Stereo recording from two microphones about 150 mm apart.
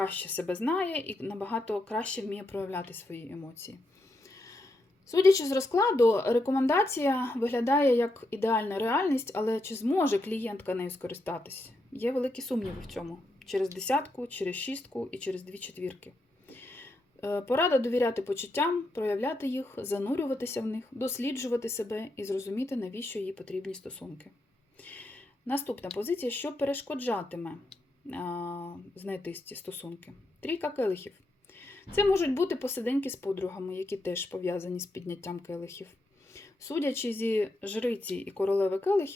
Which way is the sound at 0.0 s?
10° left (ahead or behind).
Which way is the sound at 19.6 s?
15° left (ahead or behind).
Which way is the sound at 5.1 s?
20° left (ahead or behind).